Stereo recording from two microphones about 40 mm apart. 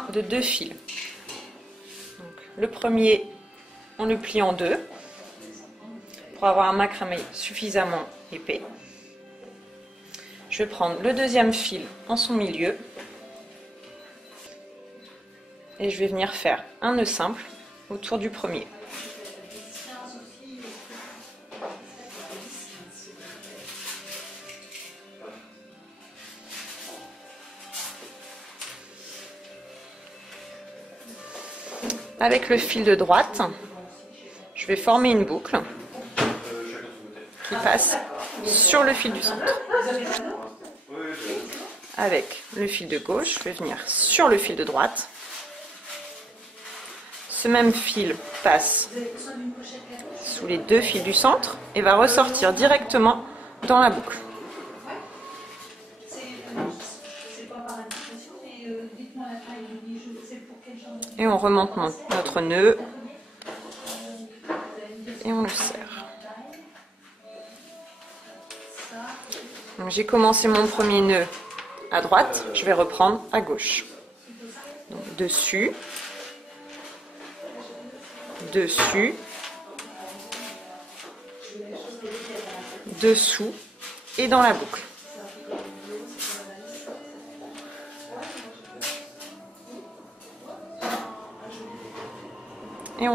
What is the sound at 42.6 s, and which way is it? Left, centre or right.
Speech, right.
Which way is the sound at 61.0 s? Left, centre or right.
Right.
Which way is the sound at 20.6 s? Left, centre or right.
Centre.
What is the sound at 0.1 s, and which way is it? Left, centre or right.
Speech, centre.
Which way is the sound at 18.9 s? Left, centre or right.
Centre.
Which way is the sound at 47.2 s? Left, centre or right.
Right.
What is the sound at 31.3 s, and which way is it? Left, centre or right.
Printer, right.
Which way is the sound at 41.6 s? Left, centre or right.
Right.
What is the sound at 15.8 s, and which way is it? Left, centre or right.
Speech, right.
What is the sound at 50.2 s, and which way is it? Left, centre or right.
A woman's voice, right.